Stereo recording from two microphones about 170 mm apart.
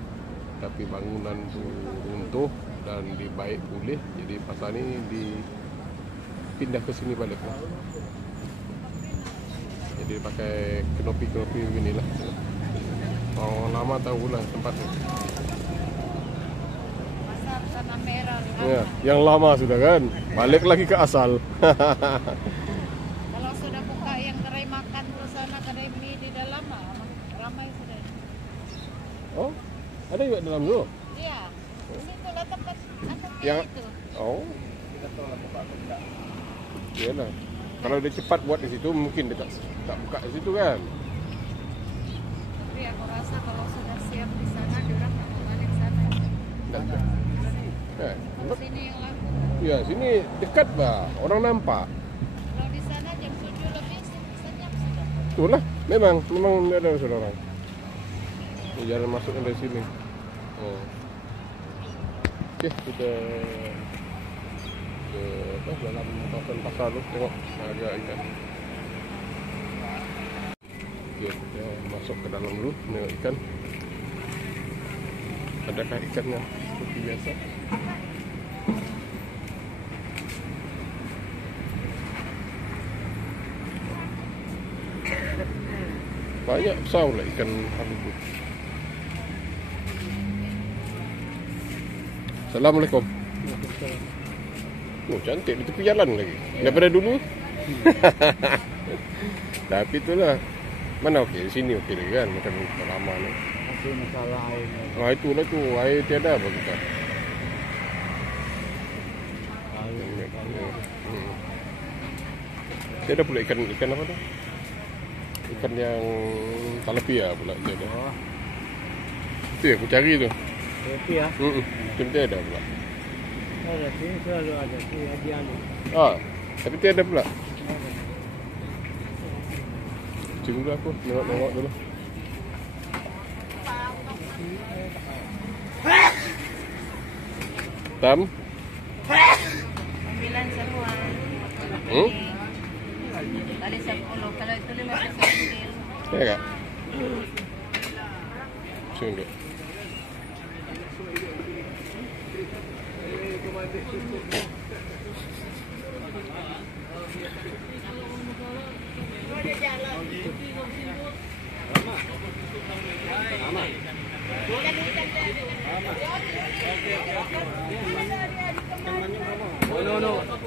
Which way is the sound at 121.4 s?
15° right (ahead or behind).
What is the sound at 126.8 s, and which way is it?
Speech, 15° right (ahead or behind).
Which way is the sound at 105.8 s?
25° right (ahead or behind).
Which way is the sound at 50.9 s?
45° right (ahead or behind).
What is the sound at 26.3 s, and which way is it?
Vehicle, 35° right (ahead or behind).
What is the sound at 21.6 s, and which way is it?
Speech, 20° right (ahead or behind).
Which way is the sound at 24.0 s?
50° right (ahead or behind).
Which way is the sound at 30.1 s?
25° right (ahead or behind).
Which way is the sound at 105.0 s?
10° right (ahead or behind).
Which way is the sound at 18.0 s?
40° right (ahead or behind).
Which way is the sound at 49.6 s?
25° right (ahead or behind).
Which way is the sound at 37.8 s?
10° right (ahead or behind).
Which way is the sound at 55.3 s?
20° right (ahead or behind).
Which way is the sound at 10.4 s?
5° right (ahead or behind).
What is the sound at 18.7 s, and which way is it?
Speech, 15° right (ahead or behind).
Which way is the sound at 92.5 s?
25° right (ahead or behind).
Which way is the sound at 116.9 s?
30° right (ahead or behind).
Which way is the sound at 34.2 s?
20° right (ahead or behind).